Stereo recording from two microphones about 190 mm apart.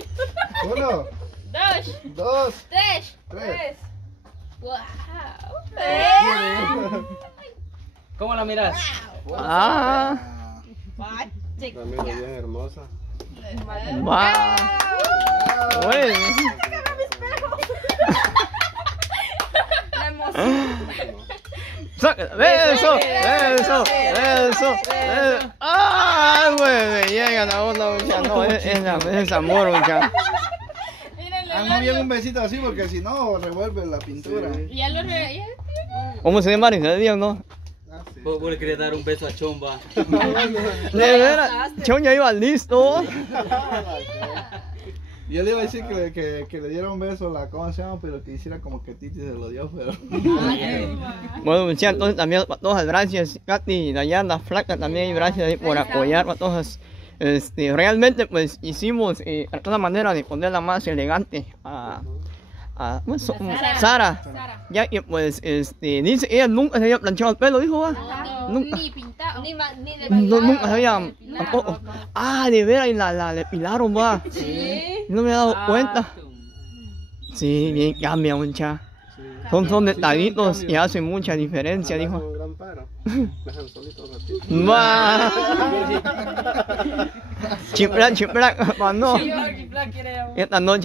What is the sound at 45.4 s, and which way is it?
Speech, 55° right (ahead or behind).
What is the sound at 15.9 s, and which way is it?
Speech, centre (ahead or behind).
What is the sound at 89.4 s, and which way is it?
Speech, 30° right (ahead or behind).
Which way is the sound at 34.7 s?
35° left (ahead or behind).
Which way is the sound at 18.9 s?
35° left (ahead or behind).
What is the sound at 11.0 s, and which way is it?
Speech, 40° left (ahead or behind).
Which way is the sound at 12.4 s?
5° right (ahead or behind).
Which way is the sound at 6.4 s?
10° right (ahead or behind).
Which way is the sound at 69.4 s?
25° left (ahead or behind).